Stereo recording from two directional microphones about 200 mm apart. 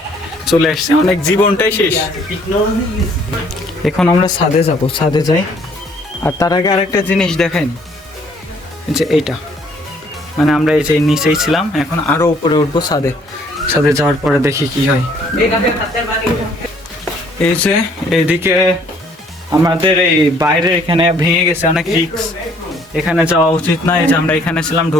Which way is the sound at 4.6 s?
25° left (ahead or behind).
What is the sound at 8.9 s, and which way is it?
Speech, centre (ahead or behind).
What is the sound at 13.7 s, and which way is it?
Speech, 15° right (ahead or behind).